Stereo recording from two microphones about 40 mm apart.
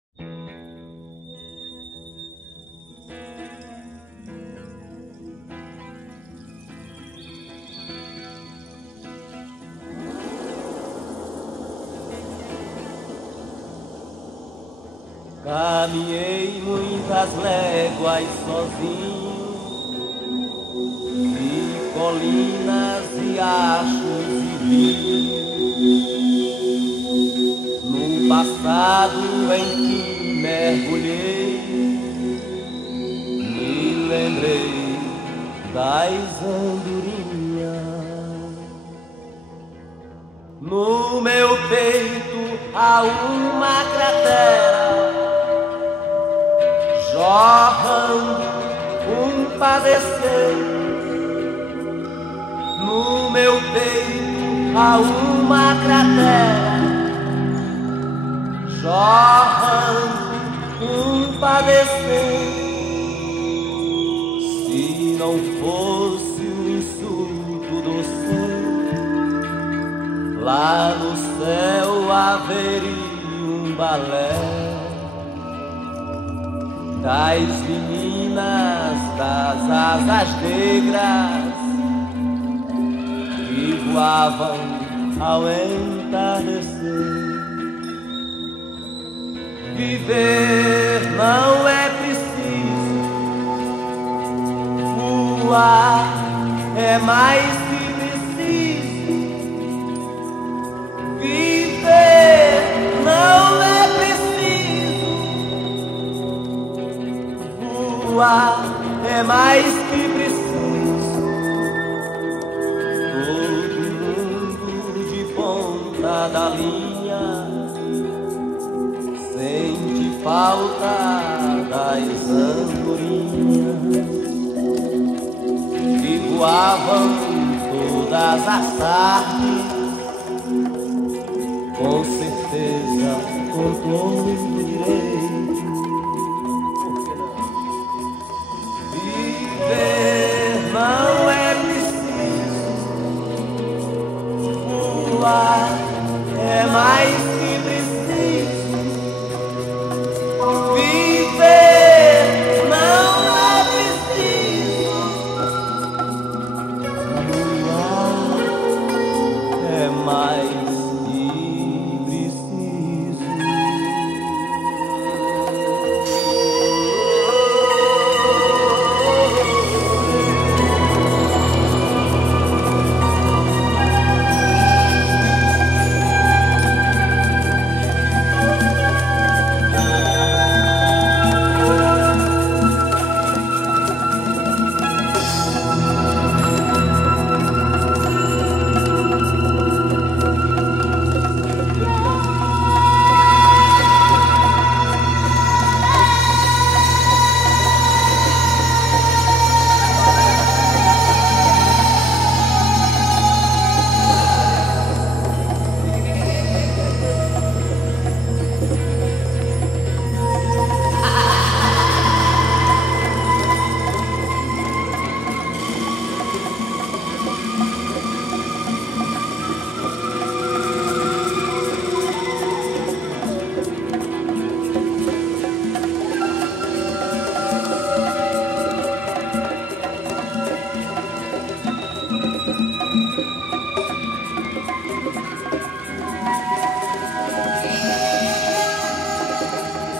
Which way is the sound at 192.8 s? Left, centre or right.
Right.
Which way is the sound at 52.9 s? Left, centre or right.
Right.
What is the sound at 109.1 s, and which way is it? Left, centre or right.
Music, right.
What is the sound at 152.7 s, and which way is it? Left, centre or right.
Music, right.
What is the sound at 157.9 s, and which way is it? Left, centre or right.
Music, right.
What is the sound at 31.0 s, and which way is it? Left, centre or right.
Music, right.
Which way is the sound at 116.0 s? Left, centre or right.
Right.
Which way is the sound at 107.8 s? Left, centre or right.
Right.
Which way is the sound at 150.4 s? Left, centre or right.
Right.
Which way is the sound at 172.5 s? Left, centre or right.
Right.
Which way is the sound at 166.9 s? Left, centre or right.
Centre.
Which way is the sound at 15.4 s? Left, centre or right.
Right.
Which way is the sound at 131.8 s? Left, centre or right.
Right.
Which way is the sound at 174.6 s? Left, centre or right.
Right.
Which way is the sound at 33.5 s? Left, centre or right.
Right.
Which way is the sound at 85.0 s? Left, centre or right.
Right.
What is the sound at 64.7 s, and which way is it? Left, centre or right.
Music, right.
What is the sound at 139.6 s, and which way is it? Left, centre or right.
Music, right.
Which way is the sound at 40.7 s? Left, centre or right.
Right.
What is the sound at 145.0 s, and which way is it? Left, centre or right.
Music, right.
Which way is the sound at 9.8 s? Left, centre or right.
Right.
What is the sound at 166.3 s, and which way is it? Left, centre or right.
Music, centre.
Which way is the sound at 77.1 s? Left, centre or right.
Right.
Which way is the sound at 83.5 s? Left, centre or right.
Right.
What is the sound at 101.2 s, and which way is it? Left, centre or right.
Music, right.